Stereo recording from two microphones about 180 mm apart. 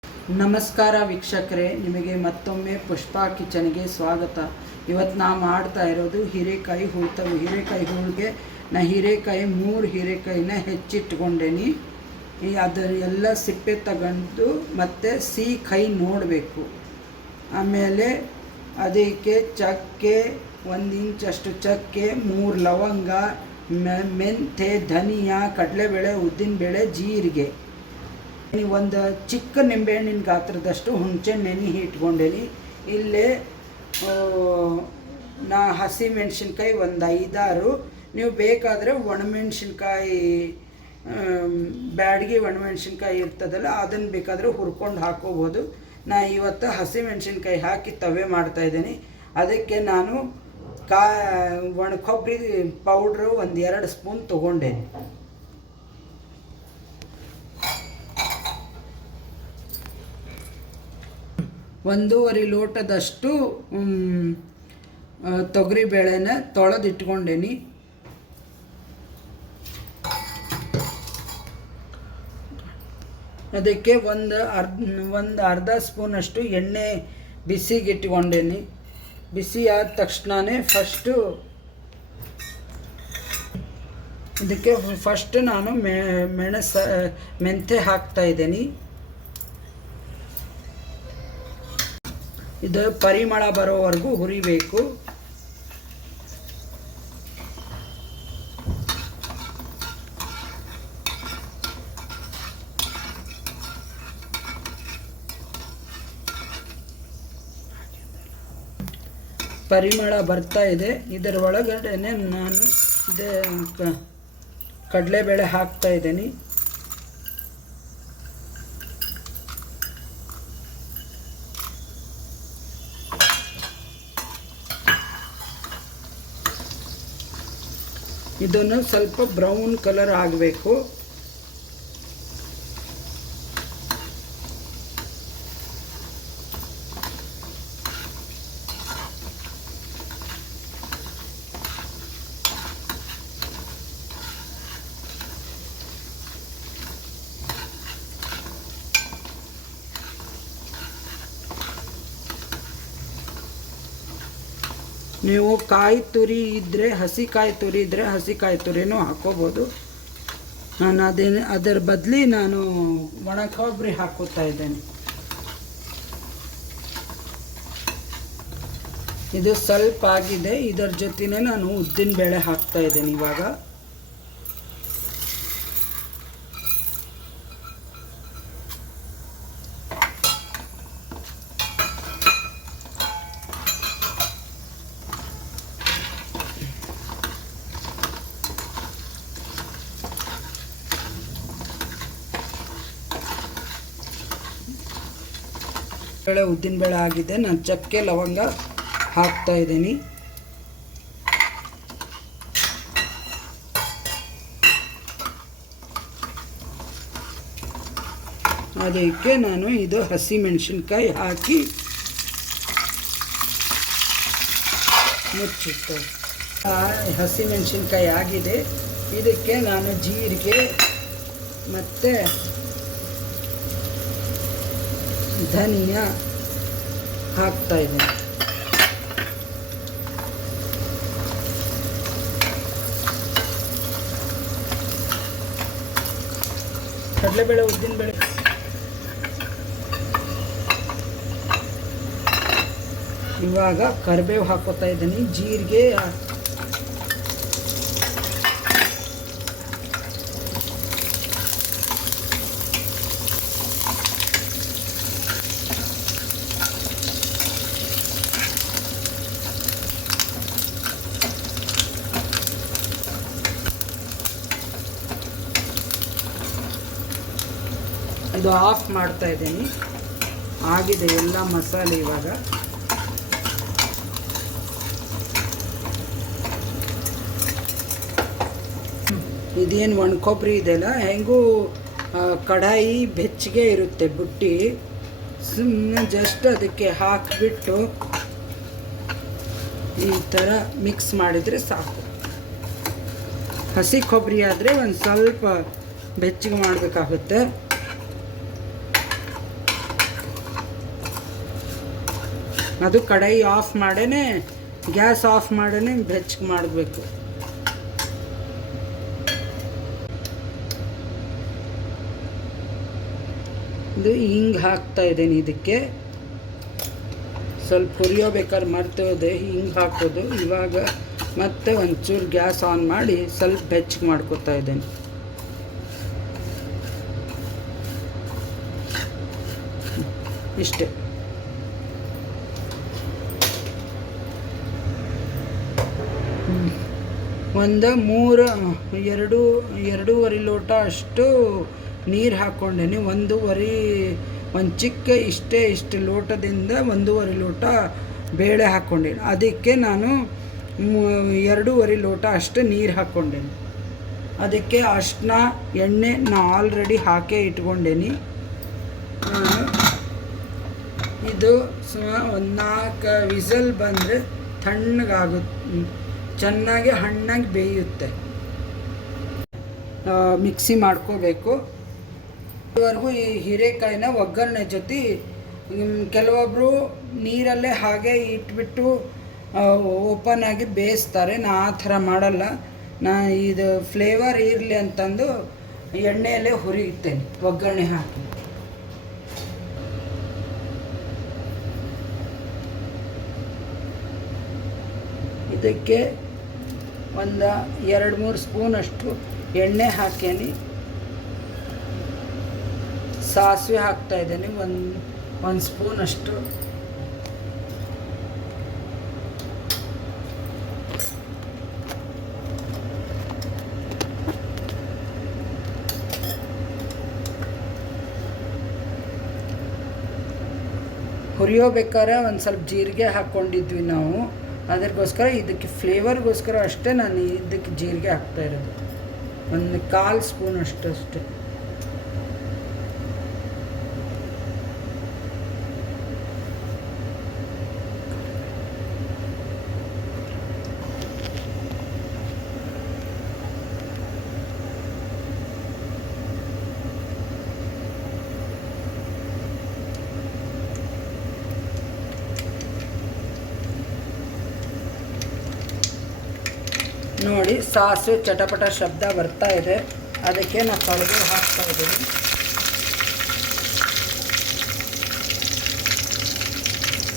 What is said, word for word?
ನಮಸ್ಕಾರ ವೀಕ್ಷಕರೇ, ನಿಮಗೆ ಮತ್ತೊಮ್ಮೆ ಪುಷ್ಪಾ ಕಿಚನ್ಗೆ ಸ್ವಾಗತ. ಇವತ್ತು ನಾ ಮಾಡ್ತಾ ಇರೋದು ಹೀರೆಕಾಯಿ ಹುಳ್ತವೆ. ಹೀರೆಕಾಯಿ ಹುಳಿಗೆ ನಾ ಹೀರೆಕಾಯಿ ಮೂರು ಹೀರೆಕಾಯಿನ ಹೆಚ್ಚಿಟ್ಕೊಂಡೇನಿ. ಅದನ್ನೆಲ್ಲ ಸಿಪ್ಪೆ ತಗೊಂಡು ಮತ್ತು ಸಿಹಿ ಕೈ ನೋಡಬೇಕು. ಆಮೇಲೆ ಅದಕ್ಕೆ ಚಕ್ಕೆ, ಒಂದು ಇಂಚಷ್ಟು ಚಕ್ಕೆ, ಮೂರು ಲವಂಗ, ಮೆಂತೆ, ಧನಿಯಾ, ಕಡಲೆಬೇಳೆ, ಉದ್ದಿನಬೇಳೆ, ಜೀರಿಗೆ, ಒಂದು ಚಿಕ್ಕ ನಿಂಬೆಹಣ್ಣಿನ ಗಾತ್ರದಷ್ಟು ಹುಣಸೆ ನೆನೆ ಇಟ್ಕೊಂಡೇನಿ. ಇಲ್ಲೇ ನಾ ಹಸಿ ಮೆಣಸಿನ್ಕಾಯಿ ಒಂದು ಐದಾರು, ನೀವು ಬೇಕಾದರೆ ಒಣಮೆಣ್ಸಿನ್ಕಾಯಿ ಬ್ಯಾಡಗಿ ಒಣಮೆಣ್ಸಿನ್ಕಾಯಿ ಇರ್ತದಲ್ಲ ಅದನ್ನು ಬೇಕಾದರೆ ಹುರ್ಕೊಂಡು ಹಾಕೋಬೋದು. ನಾ ಇವತ್ತು ಹಸಿ ಮೆಣಸಿನ್ಕಾಯಿ ಹಾಕಿ ತವೆ ಮಾಡ್ತಾಯಿದ್ದೀನಿ. ಅದಕ್ಕೆ ನಾನು ಕಾ ಒಣ ಕೊಬ್ಬರಿ ಪೌಡ್ರು ಒಂದು ಎರಡು ಸ್ಪೂನ್ ತೊಗೊಂಡೇನಿ. ಒಂದೂವರೆ ಲೋಟದಷ್ಟು ತೊಗರಿಬೇಳೆನ ತೊಳೆದಿಟ್ಕೊಂಡೇನಿ. ಅದಕ್ಕೆ ಒಂದು ಅರ್ಧ ಒಂದು ಅರ್ಧ ಸ್ಪೂನಷ್ಟು ಎಣ್ಣೆ ಬಿಸಿಗಿಟ್ಕೊಂಡೇನಿ. ಬಿಸಿ ಆದ ತಕ್ಷಣವೇ ಫಸ್ಟು ಅದಕ್ಕೆ ಫಸ್ಟ್ ನಾನು ಮೆ ಮೆಣಸ ಮೆಂತೆ ಹಾಕ್ತಾಯಿದ್ದೀನಿ. ಇದು ಪರಿಮಳ ಬರೋವರೆಗೂ ಹುರಿಬೇಕು. ಪರಿಮಳ ಬರ್ತಾ ಇದೆ. ಇದರ ಒಳಗಡೆ ನಾನು ಇದು ಕಡಲೆಬೇಳೆ ಹಾಕ್ತಾ ಇದ್ದೀನಿ. ಇದನ್ನು ಸ್ವಲ್ಪ ಬ್ರೌನ್ ಕಲರ್ ಆಗಬೇಕು. ನೀವು ಕಾಯಿ ತುರಿ ಇದ್ದರೆ ಹಸಿ ಕಾಯಿ ತುರಿ ಇದ್ದರೆ ಹಸಿ ಕಾಯಿ ತುರಿನೂ ಹಾಕ್ಕೋಬೋದು. ನಾನು ಅದೇನು ಅದರ ಬದಲಿ ನಾನು ಒಣ ಕೊಬ್ಬರಿ ಹಾಕೋತಾ ಇದ್ದೇನೆ. ಇದು ಸ್ವಲ್ಪ ಆಗಿದೆ. ಇದರ ಜೊತೆನೇ ನಾನು ಉದ್ದಿನ ಬೇಳೆ ಹಾಕ್ತಾ ಇದ್ದೇನೆ ಇವಾಗ. ಬೇಳೆ ಉದ್ದಿನಬೇಳೆ ಆಗಿದೆ. ನಾನು ಚಕ್ಕೆ ಲವಂಗ ಹಾಕ್ತಾ ಇದ್ದೀನಿ. ಅದಕ್ಕೆ ನಾನು ಇದು ಹಸಿ ಮೆಣಸಿನ್ಕಾಯಿ ಹಾಕಿ ಮುಚ್ಚಿಟ್ಟು ಹಸಿ ಮೆಣಸಿನ್ಕಾಯಿ ಆಗಿದೆ. ಇದಕ್ಕೆ ನಾನು ಜೀರಿಗೆ ಮತ್ತು ಧನಿಯಾ ಹಾಕ್ತಾ ಇದ್ದೀನಿ. ಕಡಲೆಬೇಳೆ ಉದ್ದಿನಬೇಳೆ ಇವಾಗ ಕರಿಬೇವು ಹಾಕೋತಾ ಇದ್ದೀನಿ. ಜೀರಿಗೆ ಅದು ಆಫ್ ಮಾಡ್ತಾ ಇದ್ದೀನಿ. ಆಗಿದೆ ಎಲ್ಲ ಮಸಾಲೆ. ಇವಾಗ ಇದೇನು ಒಣ ಕೊಬ್ಬರಿ ಇದೆಲ್ಲ ಹೆಂಗೂ ಕಡಾಯಿ ಬೆಚ್ಚಗೆ ಇರುತ್ತೆ ಬುಟ್ಟಿ. ಸುಮ್ಮನೆ ಜಸ್ಟ್ ಅದಕ್ಕೆ ಹಾಕಿಬಿಟ್ಟು ಈ ಥರ ಮಿಕ್ಸ್ ಮಾಡಿದರೆ ಸಾಕು. ಹಸಿ ಕೊಬ್ಬರಿ ಆದರೆ ಒಂದು ಸ್ವಲ್ಪ ಬೆಚ್ಚಗೆ ಮಾಡಬೇಕಾಗುತ್ತೆ. ಅದು ಕಡಾಯಿ ಆಫ್ ಮಾಡೇ, ಗ್ಯಾಸ್ ಆಫ್ ಮಾಡೇ ಬೆಚ್ಚಗೆ ಮಾಡಬೇಕು. ಇದು ಹಿಂಗೆ ಹಾಕ್ತಾ ಇದ್ದೀನಿ. ಇದಕ್ಕೆ ಸ್ವಲ್ಪ ಹುರಿಯೋಬೇಕಾದ್ರೆ ಮರ್ತೋದೆ ಹಿಂಗೆ ಹಾಕೋದು. ಇವಾಗ ಮತ್ತೆ ಒಂಚೂರು ಗ್ಯಾಸ್ ಆನ್ ಮಾಡಿ ಸ್ವಲ್ಪ ಬೆಚ್ಚಗೆ ಮಾಡ್ಕೊತಾ ಇದ್ದೇನೆ. ಇಷ್ಟೇ. ಒಂದು ಮೂರು ಎರಡು ಎರಡೂವರೆ ಲೋಟ ಅಷ್ಟು ನೀರು ಹಾಕ್ಕೊಂಡೇನೆ. ಒಂದೂವರೆ ಒಂದು ಚಿಕ್ಕ ಇಷ್ಟೇ ಇಷ್ಟು ಲೋಟದಿಂದ ಒಂದೂವರೆ ಲೋಟ ಬೇಳೆ ಹಾಕ್ಕೊಂಡೇನೆ. ಅದಕ್ಕೆ ನಾನು ಎರಡೂವರೆ ಲೋಟ ಅಷ್ಟು ನೀರು ಹಾಕ್ಕೊಂಡೇನೆ. ಅದಕ್ಕೆ ಅಷ್ಟನ್ನ ಎಣ್ಣೆ ನಾ ಆಲ್ರೆಡಿ ಹಾಕೇ ಇಟ್ಕೊಂಡೇನಿ. ಇದು ಸುಮಾರು ಒಂದು ನಾಲ್ಕು ವಿಸಲ್ ಬಂದರೆ ತಣ್ಣಗಾಗುತ್ತೆ, ಚೆನ್ನಾಗಿ ಹಣ್ಣಾಗಿ ಬೇಯುತ್ತೆ. ಮಿಕ್ಸಿ ಮಾಡ್ಕೋಬೇಕು. ಇದುವರೆಗೂ ಈ ಹೀರೆಕಾಯಿನ ಒಗ್ಗರಣೆ ಜೊತೆ ಕೆಲವೊಬ್ಬರು ನೀರಲ್ಲೇ ಹಾಗೆ ಇಟ್ಬಿಟ್ಟು ಓಪನ್ ಆಗಿ ಬೇಯಿಸ್ತಾರೆ. ನಾ ಆ ಥರ ಮಾಡಲ್ಲ. ನಾ ಇದು ಫ್ಲೇವರ್ ಇರಲಿ ಅಂತಂದು ಎಣ್ಣೆಯಲ್ಲೇ ಹುರಿಯುತ್ತೇನೆ ಒಗ್ಗರಣೆ ಹಾಕಿ. ಇದಕ್ಕೆ ಒಂದು ಎರಡು ಮೂರು ಸ್ಪೂನಷ್ಟು ಎಣ್ಣೆ ಹಾಕೇನಿ. ಸಾಸಿವೆ ಹಾಕ್ತಾ ಇದ್ದೀನಿ ಒಂದು ಒಂದು ಸ್ಪೂನಷ್ಟು. ಹುರಿಯೋಬೇಕಾದ್ರೆ ಒಂದು ಸ್ವಲ್ಪ ಜೀರಿಗೆ ಹಾಕ್ಕೊಂಡಿದ್ವಿ ನಾವು. ಅದಕ್ಕೋಸ್ಕರ ಇದಕ್ಕೆ ಫ್ಲೇವರ್ಗೋಸ್ಕರ ಅಷ್ಟೇ ನಾನು ಇದಕ್ಕೆ ಜೀರಿಗೆ ಹಾಕ್ತಾ ಇರೋದು. ಒಂದು ಕಾಲು ಸ್ಪೂನ್ ಅಷ್ಟು ಅಷ್ಟೇ. ನೋಡಿ ಸಾಸಿವೆ ಚಟಪಟ ಶಬ್ದ ಬರ್ತಾ ಇದೆ. ಅದಕ್ಕೆ ನಾನು ಕಡುಬು ಹಾಕ್ತಾ ಇದ್ದೀನಿ.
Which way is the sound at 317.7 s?
45° left (ahead or behind).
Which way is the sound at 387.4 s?
60° left (ahead or behind).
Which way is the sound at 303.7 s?
55° right (ahead or behind).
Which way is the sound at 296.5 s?
50° right (ahead or behind).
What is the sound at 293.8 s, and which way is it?
Speech, 65° right (ahead or behind).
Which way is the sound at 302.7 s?
60° right (ahead or behind).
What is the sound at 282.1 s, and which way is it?
Speech, 40° right (ahead or behind).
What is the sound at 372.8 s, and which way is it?
Speech, 65° left (ahead or behind).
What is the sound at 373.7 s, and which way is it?
Speech, 65° left (ahead or behind).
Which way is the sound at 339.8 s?
50° left (ahead or behind).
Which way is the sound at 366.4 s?
75° left (ahead or behind).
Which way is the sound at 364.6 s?
70° left (ahead or behind).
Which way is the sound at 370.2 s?
50° left (ahead or behind).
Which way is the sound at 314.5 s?
50° left (ahead or behind).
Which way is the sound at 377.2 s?
65° left (ahead or behind).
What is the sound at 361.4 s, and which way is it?
Speech, 65° left (ahead or behind).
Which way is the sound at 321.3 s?
50° left (ahead or behind).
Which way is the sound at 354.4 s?
45° left (ahead or behind).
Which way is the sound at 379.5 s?
55° left (ahead or behind).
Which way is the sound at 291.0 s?
45° right (ahead or behind).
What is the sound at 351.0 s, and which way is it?
Speech, 70° left (ahead or behind).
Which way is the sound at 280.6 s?
35° right (ahead or behind).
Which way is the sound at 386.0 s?
90° left.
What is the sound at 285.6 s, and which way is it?
Speech, 50° right (ahead or behind).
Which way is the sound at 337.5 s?
50° left (ahead or behind).